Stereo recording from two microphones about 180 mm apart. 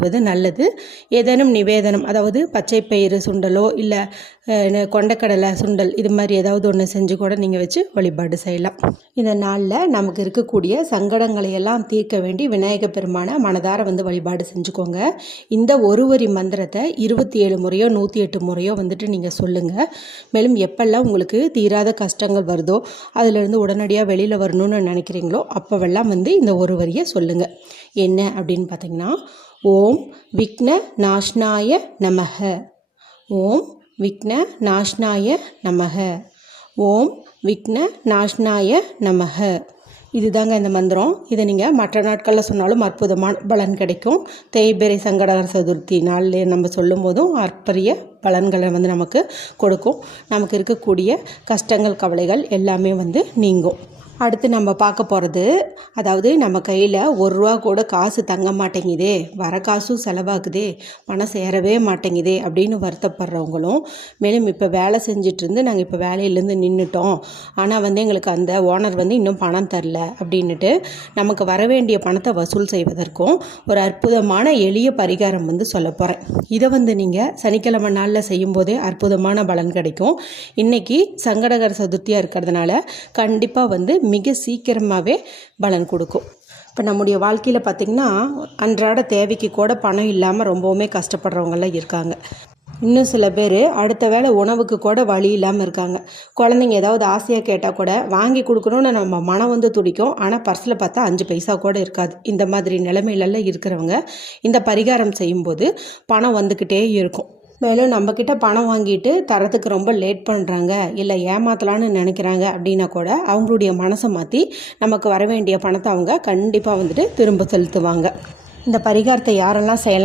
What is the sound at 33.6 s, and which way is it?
Speech, 40° right (ahead or behind).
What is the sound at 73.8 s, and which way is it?
Speech, 60° right (ahead or behind).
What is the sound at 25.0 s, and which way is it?
A woman's voice, 25° right (ahead or behind).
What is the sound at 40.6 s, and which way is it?
A woman's voice, 45° right (ahead or behind).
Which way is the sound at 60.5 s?
55° right (ahead or behind).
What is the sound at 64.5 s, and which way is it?
A woman's voice, 30° right (ahead or behind).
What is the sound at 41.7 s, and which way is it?
A woman's voice, 45° right (ahead or behind).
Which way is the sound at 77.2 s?
35° right (ahead or behind).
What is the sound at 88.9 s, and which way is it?
Speech, 45° right (ahead or behind).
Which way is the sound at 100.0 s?
40° right (ahead or behind).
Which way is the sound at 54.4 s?
45° right (ahead or behind).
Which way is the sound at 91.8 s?
25° right (ahead or behind).